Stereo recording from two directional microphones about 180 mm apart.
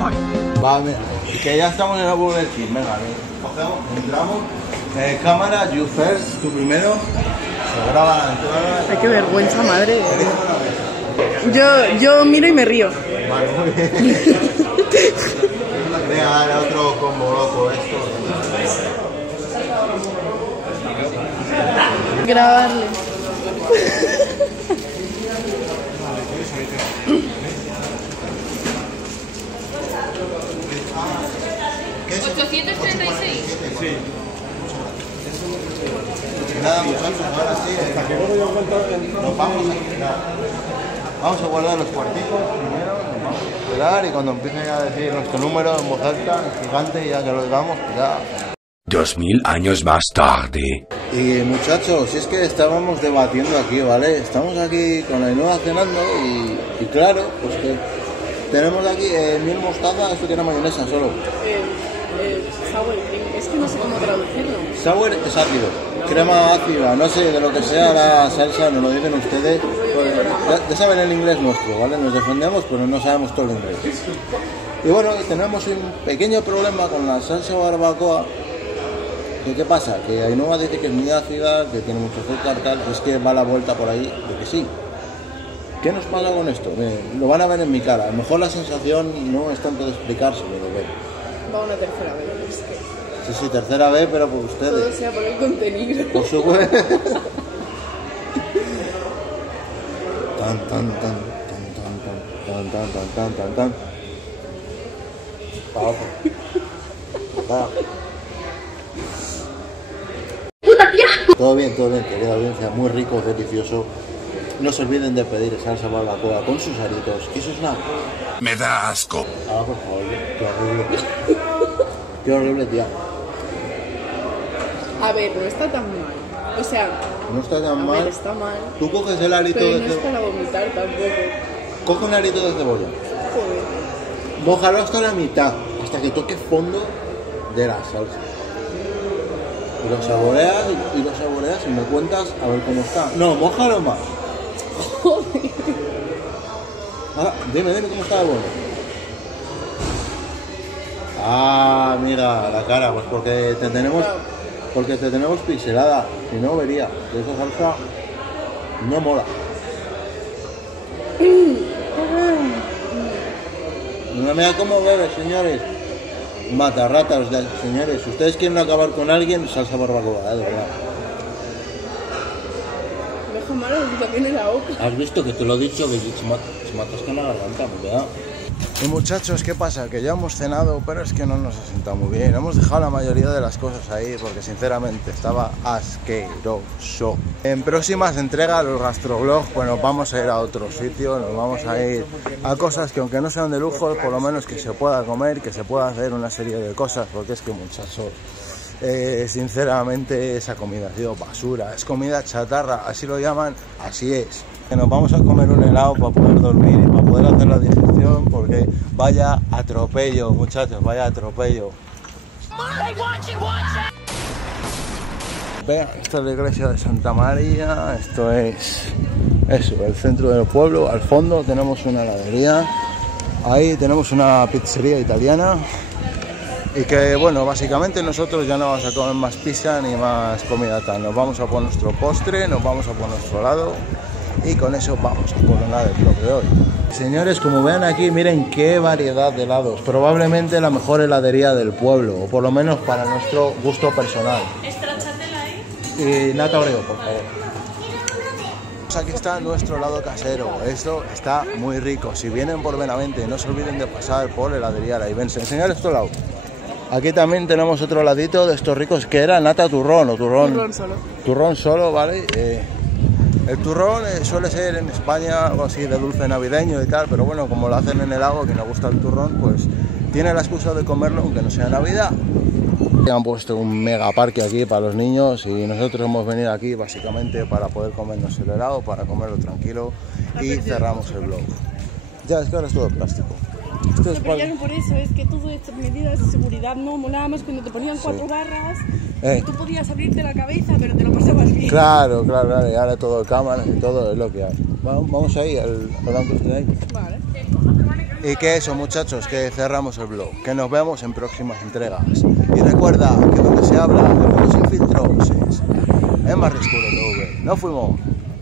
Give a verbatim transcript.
Vale, que ya estamos en el boletín, venga, entramos. Eh, cámara, you first, tú primero. Se graba. Ay, qué vergüenza, madre. Yo, yo miro y me río. Vale, muy bien. Venga, dale otro combo loco esto. Grabarle. ochocientos treinta y seis. Sí. Nada, muchachos, ahora sí. Hasta que luego yo cuento, nos vamos a esperar. Vamos a guardar los cuartitos primero, nos vamos a esperar y cuando empiecen a decir nuestro número en voz alta, gigante, ya que lo digamos, ya. Dos mil años más tarde. Y muchachos, si es que estábamos debatiendo aquí, ¿vale? Estamos aquí con la Ainhoa cenando y, y claro, pues que tenemos aquí eh, miel mostaza, esto tiene mayonesa solo. Eh, eh, sour cream, es que no sé cómo traducirlo. Sour es ácido, crema ácida, no sé de lo que sea la salsa, nos lo dicen ustedes. Pues, ya, ya saben el inglés nuestro, ¿vale? Nos defendemos, pero no sabemos todo el inglés. Y bueno, tenemos un pequeño problema con la salsa barbacoa. ¿Qué, ¿Qué pasa? Que Ainhoa dice que es muy ácida, que tiene mucho azúcar, tal, y es que va la vuelta por ahí de que sí. ¿Qué nos pasa con esto? Eh, lo van a ver en mi cara. A lo mejor la sensación no es tanto de explicarse, pero ver. Va una tercera vez, es que... Sí, sí, tercera vez, pero por ustedes. Todo sea por el contenido. Por su web. Tan, tan, tan, tan, tan, tan, tan, tan, tan, tan, tan. Para abajo. Para. Todo bien, todo bien, querida audiencia, muy rico, delicioso. No se olviden de pedir salsa barbacoa con sus aritos y sus snacks. Me da asco. Ah, por favor, qué horrible. Qué horrible, tía. A ver, no está tan mal. O sea, no está tan a mal. Ver, está mal. Tú coges el arito pero de cebolla. No es para vomitar tampoco. Coge un arito de cebolla. Joder. Mójalo hasta la mitad, hasta que toque fondo de la salsa. Y lo saboreas y, y lo saboreas y me cuentas a ver cómo está. No, mójalo más. Joder. Ahora, dime, dime cómo está de bueno. Ah, mira, la cara, pues porque te tenemos porque te tenemos pixelada. Si no vería que esa salsa no mola. No me da cómo bebe, señores. Matarratas, señores. Si ustedes quieren acabar con alguien, salsa barbacoa, de verdad. Deja malo, también en la boca. ¿Has visto que te lo he dicho? Que se matas con la garganta, cuidado. Y muchachos, ¿qué pasa? Que ya hemos cenado, pero es que no nos ha sentado muy bien. Hemos dejado la mayoría de las cosas ahí porque sinceramente estaba asqueroso. En próximas entregas, los gastrovlogs, pues nos vamos a ir a otro sitio, nos vamos a ir a cosas que aunque no sean de lujo, por lo menos que se pueda comer, que se pueda hacer una serie de cosas, porque es que muchachos, eh, sinceramente esa comida ha sido basura, es comida chatarra, así lo llaman, así es. Nos vamos a comer un helado para poder dormir y para poder hacer la digestión, porque vaya atropello, muchachos, vaya atropello. Vean, esta es la iglesia de Santa María, esto es eso, el centro del pueblo. Al fondo tenemos una heladería, ahí tenemos una pizzería italiana. Y que bueno, básicamente nosotros ya no vamos a comer más pizza ni más comida tal. Nos vamos a por nuestro postre, nos vamos a por nuestro helado. Y con eso vamos a coronar el vlog de hoy. Señores, como vean aquí, miren qué variedad de helados. Probablemente la mejor heladería del pueblo, o por lo menos para nuestro gusto personal. ¿Estrachatela ahí? Y nata Oreo, por favor. Aquí está nuestro helado casero. Esto está muy rico. Si vienen por Benavente, no se olviden de pasar por heladería La Ibense. Enseñar esto helado. Aquí también tenemos otro heladito de estos ricos que era nata turrón o turrón. Turrón solo. Turrón solo, ¿vale? Eh, El turrón eh, suele ser en España algo así de dulce navideño y tal, pero bueno, como lo hacen en el lago, que nos gusta el turrón, pues tiene la excusa de comerlo aunque no sea Navidad. Han puesto un mega parque aquí para los niños y nosotros hemos venido aquí básicamente para poder comernos el helado, para comerlo tranquilo y cerramos el vlog. Ya, es que ahora es todo plástico. Esto es no, pero ya no por eso, es que todas estas medidas de seguridad no molaba más cuando te ponían cuatro sí. barras. Eh. Tú podías abrirte la cabeza, pero te lo pasabas bien. Claro, claro, claro. Y ahora todo cámaras y todo es lo que hay. Vamos, vamos ahí, al banco de ahí. Vale. Y que eso, muchachos, que cerramos el vlog. Que nos vemos en próximas entregas. Y recuerda que donde se habla de los sin filtros es en Barrio Oscuro T V. ¡Nos fuimos!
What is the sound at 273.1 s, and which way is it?
Speech, 25° left (ahead or behind).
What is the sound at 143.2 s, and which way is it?
A man's voice, 35° left (ahead or behind).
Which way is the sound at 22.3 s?
15° left (ahead or behind).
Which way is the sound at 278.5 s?
5° left (ahead or behind).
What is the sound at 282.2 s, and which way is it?
Speech, 25° right (ahead or behind).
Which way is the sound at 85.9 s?
30° left (ahead or behind).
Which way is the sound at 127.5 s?
25° left (ahead or behind).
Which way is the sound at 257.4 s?
10° left (ahead or behind).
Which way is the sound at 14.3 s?
15° left (ahead or behind).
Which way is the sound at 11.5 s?
15° left (ahead or behind).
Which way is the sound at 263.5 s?
Centre (ahead or behind).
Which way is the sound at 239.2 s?
Centre (ahead or behind).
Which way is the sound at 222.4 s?
30° left (ahead or behind).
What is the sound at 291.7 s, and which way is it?
Speech, 20° right (ahead or behind).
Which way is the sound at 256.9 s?
20° right (ahead or behind).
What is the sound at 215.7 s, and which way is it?
Speech, 35° left (ahead or behind).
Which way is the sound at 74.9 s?
25° left (ahead or behind).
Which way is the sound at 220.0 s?
25° right (ahead or behind).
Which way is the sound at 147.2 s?
35° left (ahead or behind).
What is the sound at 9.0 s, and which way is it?
Speech, 15° left (ahead or behind).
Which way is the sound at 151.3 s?
30° left (ahead or behind).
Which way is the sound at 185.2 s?
Centre (ahead or behind).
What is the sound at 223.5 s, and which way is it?
Speech, 40° right (ahead or behind).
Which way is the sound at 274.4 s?
35° left (ahead or behind).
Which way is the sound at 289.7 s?
60° left (ahead or behind).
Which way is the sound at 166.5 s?
35° left (ahead or behind).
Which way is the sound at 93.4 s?
35° left (ahead or behind).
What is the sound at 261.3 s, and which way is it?
Speech, 30° left (ahead or behind).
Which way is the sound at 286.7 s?
35° left (ahead or behind).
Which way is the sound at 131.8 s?
30° left (ahead or behind).